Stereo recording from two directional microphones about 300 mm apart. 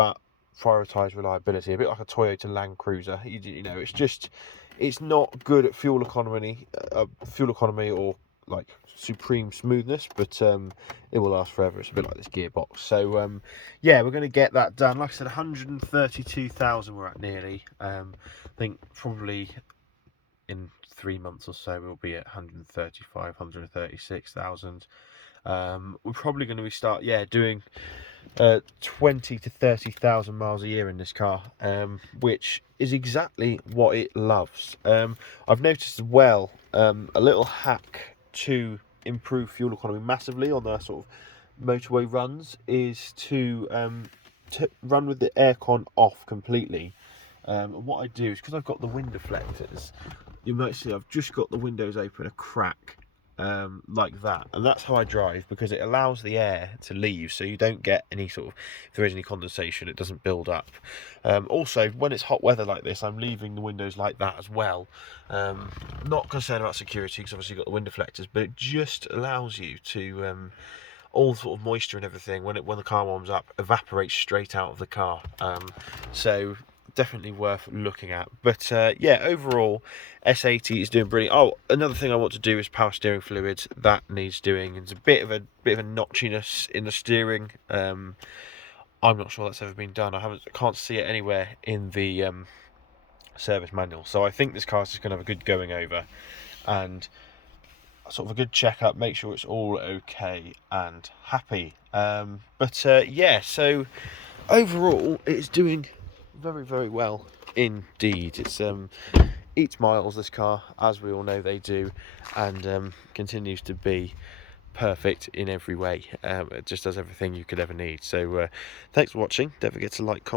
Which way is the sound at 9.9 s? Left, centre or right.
Centre.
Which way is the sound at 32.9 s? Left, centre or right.
Centre.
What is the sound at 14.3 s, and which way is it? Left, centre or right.
Speech, centre.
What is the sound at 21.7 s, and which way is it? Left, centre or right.
Speech, centre.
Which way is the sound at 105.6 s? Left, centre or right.
Right.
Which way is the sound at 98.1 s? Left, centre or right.
Centre.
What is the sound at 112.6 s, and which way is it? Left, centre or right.
Speech, left.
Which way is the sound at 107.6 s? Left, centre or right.
Centre.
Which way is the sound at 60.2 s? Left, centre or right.
Centre.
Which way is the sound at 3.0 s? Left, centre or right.
Centre.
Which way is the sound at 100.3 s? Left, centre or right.
Centre.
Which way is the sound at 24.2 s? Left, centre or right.
Centre.